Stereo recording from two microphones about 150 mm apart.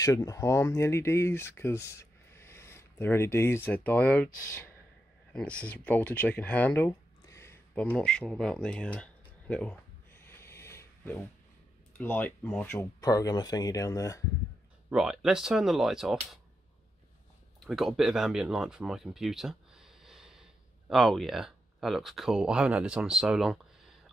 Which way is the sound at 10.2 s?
15° left (ahead or behind).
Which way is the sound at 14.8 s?
5° right (ahead or behind).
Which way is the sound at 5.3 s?
10° left (ahead or behind).